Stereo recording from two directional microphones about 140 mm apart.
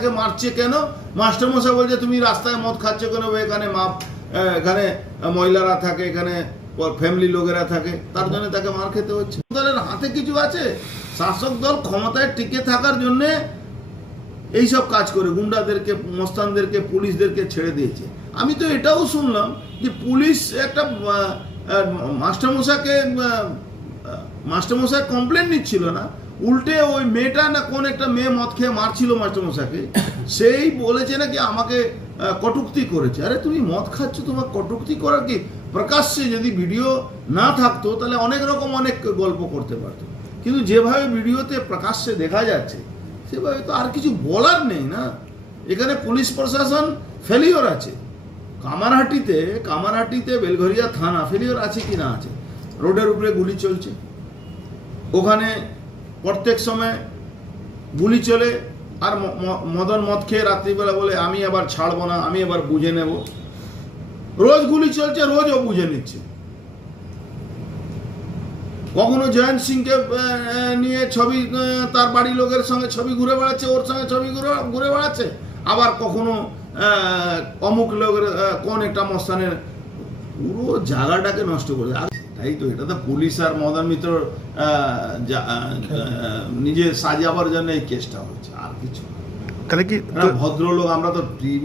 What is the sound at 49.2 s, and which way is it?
A man's voice, 5° left (ahead or behind).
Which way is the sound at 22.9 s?
5° left (ahead or behind).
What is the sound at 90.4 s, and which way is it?
A man's voice, 5° left (ahead or behind).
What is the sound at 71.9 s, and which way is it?
A man's voice, 5° left (ahead or behind).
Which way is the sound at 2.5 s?
5° left (ahead or behind).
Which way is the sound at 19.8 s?
10° left (ahead or behind).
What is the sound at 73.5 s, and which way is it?
Speech, 35° left (ahead or behind).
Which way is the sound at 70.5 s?
5° left (ahead or behind).